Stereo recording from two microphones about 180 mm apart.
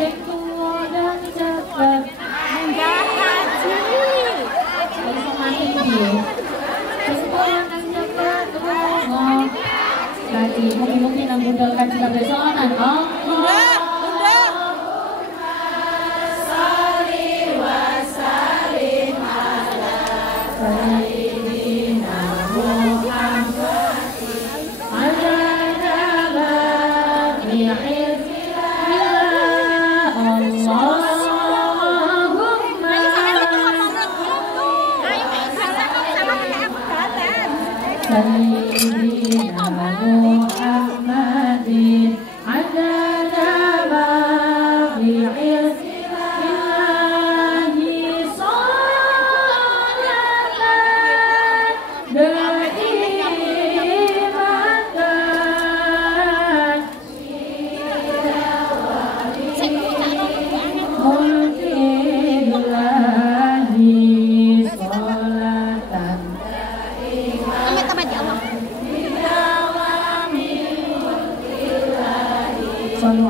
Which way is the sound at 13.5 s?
35° right (ahead or behind).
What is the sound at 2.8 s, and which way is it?
Music, 10° left (ahead or behind).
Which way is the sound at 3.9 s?
10° left (ahead or behind).